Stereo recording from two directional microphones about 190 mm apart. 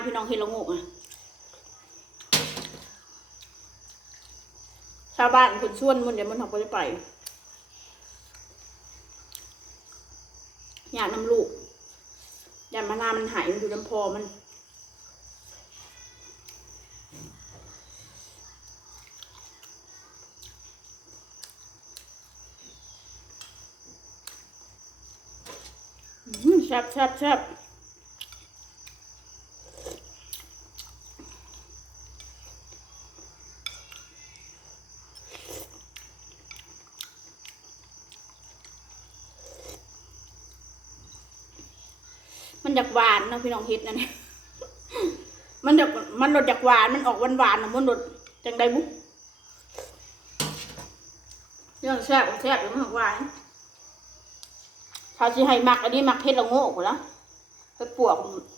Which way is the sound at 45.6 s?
10° right (ahead or behind).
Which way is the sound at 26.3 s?
5° right (ahead or behind).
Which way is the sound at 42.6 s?
5° right (ahead or behind).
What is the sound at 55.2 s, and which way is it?
A man's voice, 5° right (ahead or behind).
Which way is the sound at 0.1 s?
Centre (ahead or behind).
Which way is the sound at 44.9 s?
Centre (ahead or behind).